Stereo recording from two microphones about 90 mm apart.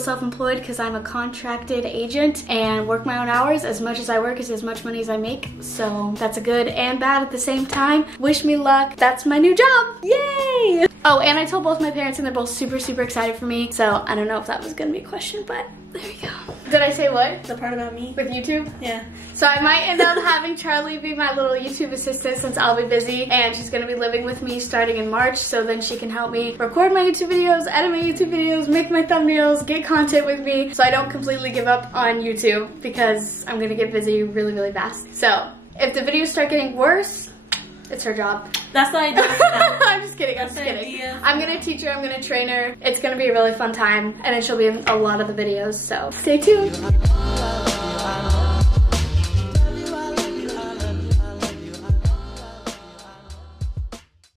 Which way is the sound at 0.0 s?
5° right (ahead or behind).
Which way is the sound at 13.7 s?
15° right (ahead or behind).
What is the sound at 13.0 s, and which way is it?
A woman's voice, 5° right (ahead or behind).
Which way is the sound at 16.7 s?
20° right (ahead or behind).